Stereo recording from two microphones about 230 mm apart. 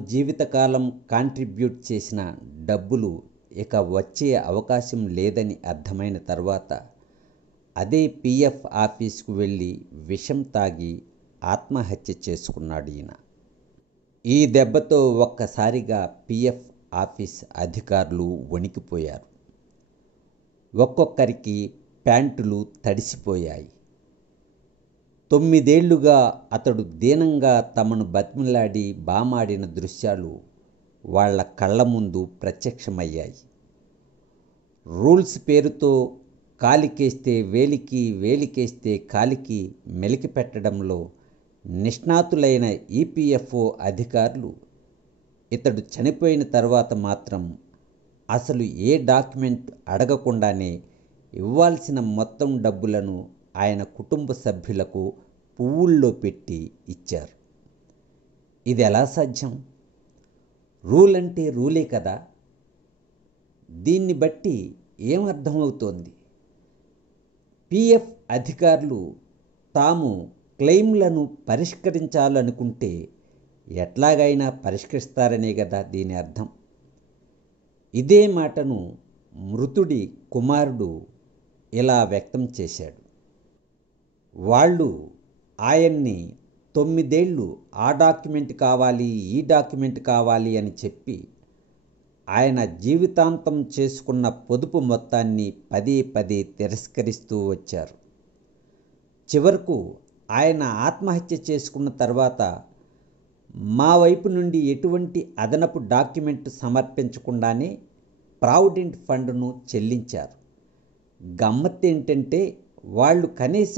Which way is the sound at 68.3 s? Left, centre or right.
Right.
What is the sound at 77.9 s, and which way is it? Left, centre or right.
A man's voice, right.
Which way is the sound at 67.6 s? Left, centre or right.
Right.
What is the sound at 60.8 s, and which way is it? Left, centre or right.
A man's voice, right.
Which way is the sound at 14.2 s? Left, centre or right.
Right.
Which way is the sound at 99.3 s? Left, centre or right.
Right.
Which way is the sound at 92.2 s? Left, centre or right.
Right.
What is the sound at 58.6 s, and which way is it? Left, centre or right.
A man's voice, right.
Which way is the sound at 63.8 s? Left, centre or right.
Right.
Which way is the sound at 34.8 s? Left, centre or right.
Right.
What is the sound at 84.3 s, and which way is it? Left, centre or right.
A man's voice, right.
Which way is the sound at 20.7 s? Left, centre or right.
Right.